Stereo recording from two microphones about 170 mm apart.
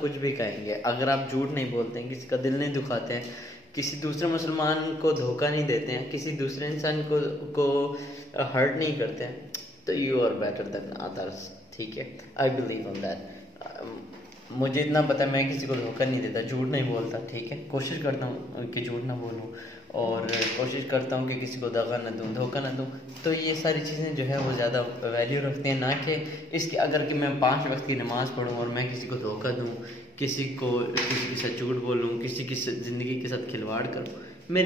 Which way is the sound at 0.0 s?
20° left (ahead or behind).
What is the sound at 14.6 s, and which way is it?
Speech, 20° left (ahead or behind).